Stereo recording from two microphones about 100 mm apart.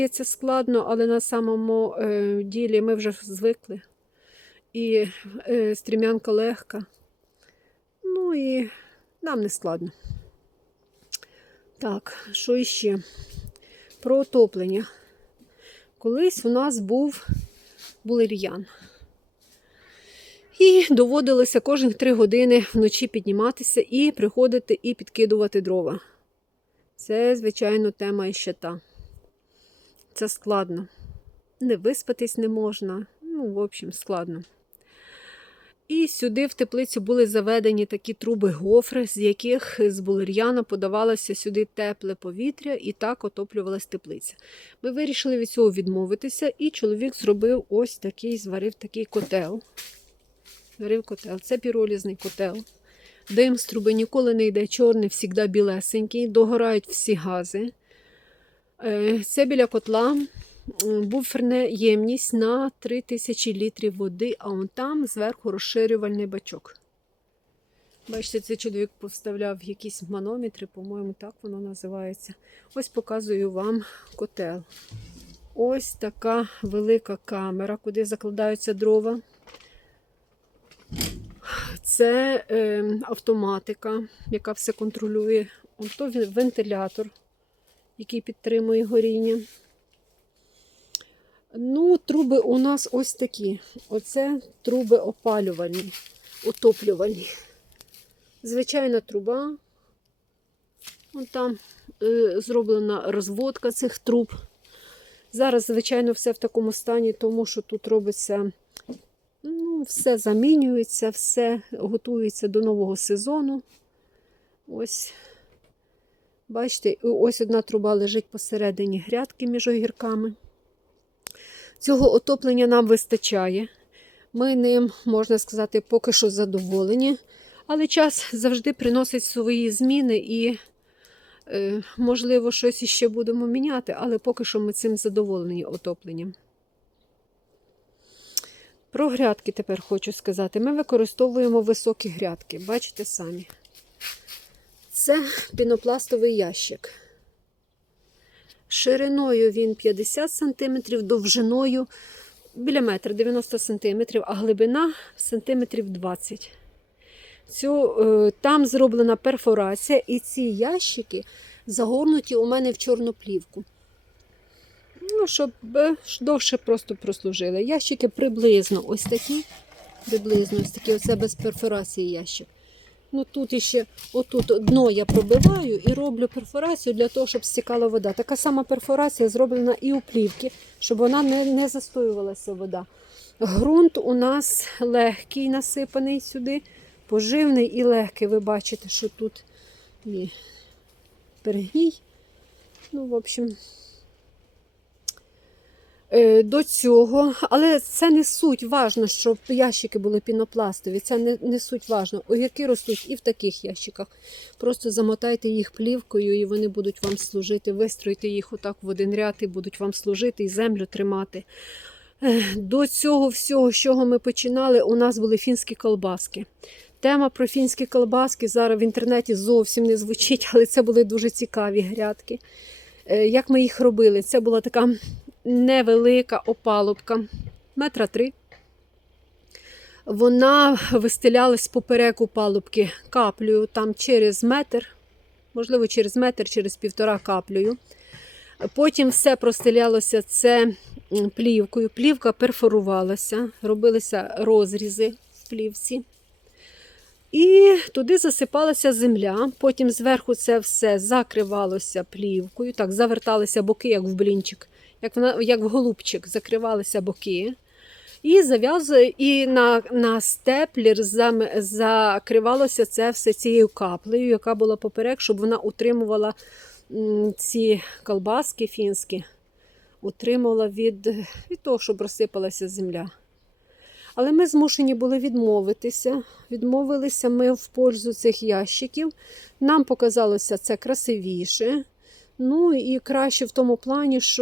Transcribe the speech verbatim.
Це складно, але на самому е, ділі ми вже звикли. І е, стрімянка легка. Ну і нам не складно. Так, що іще? Про отоплення. Колись у нас був булер'ян. І доводилося кожні три години вночі підніматися і приходити і підкидувати дрова. Це, звичайно, тема іще та. Це складно. Не виспатись не можна. Ну, в общем, складно. І сюди в теплицю були заведені такі труби-гофри, з яких з булер'яна подавалося сюди тепле повітря і так отоплювалась теплиця. Ми вирішили від цього відмовитися і чоловік зробив ось такий, зварив такий котел. Зварив котел. Це піролізний котел. Дим з труби ніколи не йде чорний, завжди білесенький, догорають всі гази. Це біля котла буферна ємність на три тисячі літрів води, а он там зверху розширювальний бачок. Бачите, цей чоловік повставляв якісь манометри, по-моєму, так воно називається. Ось показую вам котел. Ось така велика камера, куди закладаються дрова. Це е, автоматика, яка все контролює. Ото вентилятор, який підтримує горіння. Ну, труби у нас ось такі. Оце труби опалювальні, отоплювальні. Звичайна труба. Вон там е, зроблена розводка цих труб. Зараз, звичайно, все в такому стані, тому що тут робиться, ну, все замінюється, все готується до нового сезону. Ось, бачите, ось одна труба лежить посередині грядки між огірками. Цього отоплення нам вистачає. Ми ним, можна сказати, поки що задоволені. Але час завжди приносить свої зміни і, е, можливо, щось іще будемо міняти, але поки що ми цим задоволені отопленням. Про грядки тепер хочу сказати. Ми використовуємо високі грядки, бачите самі. Це пінопластовий ящик. Шириною він п'ятдесят сантиметрів, довжиною біля метра дев'яносто сантиметрів, а глибина сантиметрів двадцять. Цю, там зроблена перфорація, і ці ящики загорнуті у мене в чорну плівку. Ну, щоб довше просто прослужили. Ящики приблизно ось такі. Приблизно ось такі, оце без перфорації ящик. Ну, тут іще, отут дно я пробиваю і роблю перфорацію для того, щоб стікала вода. Така сама перфорація зроблена і у плівки, щоб вона не, не застоювалася вода. Ґрунт у нас легкий, насипаний сюди, поживний і легкий. Ви бачите, що тут є перегній. Ну, в общем, до цього, але це не суть важно, щоб ящики були пінопластові, це не, не суть важно. Огірки ростуть і в таких ящиках. Просто замотайте їх плівкою і вони будуть вам служити. Вистройте їх отак в один ряд і будуть вам служити і землю тримати. До цього всього, з чого ми починали, у нас були фінські колбаски. Тема про фінські колбаски зараз в інтернеті зовсім не звучить, але це були дуже цікаві грядки. Як ми їх робили? Це була така невелика опалубка, метра три. Вона вистелялась поперек опалубки каплею, там через метр, можливо через метр, через півтора каплею. Потім все простелялося це плівкою, плівка перфорувалася, робилися розрізи в плівці. І туди засипалася земля, потім зверху це все закривалося плівкою, так, заверталися боки, як в блінчик. Як, вона, як в голубчик, закривалися боки. І зав'язує, і на, на степлер зам, закривалося це все цією каплею, яка була поперек, щоб вона утримувала м, ці колбаски фінські, утримувала від, від того, щоб розсипалася земля. Але ми змушені були відмовитися. Відмовилися ми в пользу цих ящиків. Нам показалося це красивіше. Ну і краще в тому плані, що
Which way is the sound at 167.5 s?
25° right (ahead or behind).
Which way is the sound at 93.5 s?
60° right (ahead or behind).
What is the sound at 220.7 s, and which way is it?
Speech, 40° right (ahead or behind).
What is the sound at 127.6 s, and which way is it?
Speech, 15° right (ahead or behind).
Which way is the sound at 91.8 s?
70° right (ahead or behind).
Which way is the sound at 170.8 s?
40° right (ahead or behind).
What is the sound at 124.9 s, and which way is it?
Speech, 60° right (ahead or behind).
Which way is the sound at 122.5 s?
25° right (ahead or behind).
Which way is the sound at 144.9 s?
40° right (ahead or behind).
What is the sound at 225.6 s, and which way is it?
Speech, 5° right (ahead or behind).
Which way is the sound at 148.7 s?
20° right (ahead or behind).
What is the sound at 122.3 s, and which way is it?
Speech, 40° right (ahead or behind).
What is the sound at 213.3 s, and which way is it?
Speech, 30° right (ahead or behind).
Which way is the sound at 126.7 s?
45° right (ahead or behind).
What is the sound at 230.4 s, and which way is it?
Speech, 20° right (ahead or behind).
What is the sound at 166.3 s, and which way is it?
Speech, 5° right (ahead or behind).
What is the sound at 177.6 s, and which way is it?
Speech, 30° right (ahead or behind).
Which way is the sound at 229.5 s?
25° right (ahead or behind).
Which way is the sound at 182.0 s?
5° right (ahead or behind).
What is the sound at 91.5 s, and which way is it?
Speech, 50° right (ahead or behind).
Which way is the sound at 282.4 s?
45° right (ahead or behind).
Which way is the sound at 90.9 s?
65° right (ahead or behind).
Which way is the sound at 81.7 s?
20° left (ahead or behind).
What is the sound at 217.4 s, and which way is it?
Speech, 25° right (ahead or behind).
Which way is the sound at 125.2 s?
40° right (ahead or behind).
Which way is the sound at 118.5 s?
30° right (ahead or behind).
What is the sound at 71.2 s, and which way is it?
Speech, 25° right (ahead or behind).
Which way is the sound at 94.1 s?
40° right (ahead or behind).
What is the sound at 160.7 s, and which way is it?
Speech, 50° right (ahead or behind).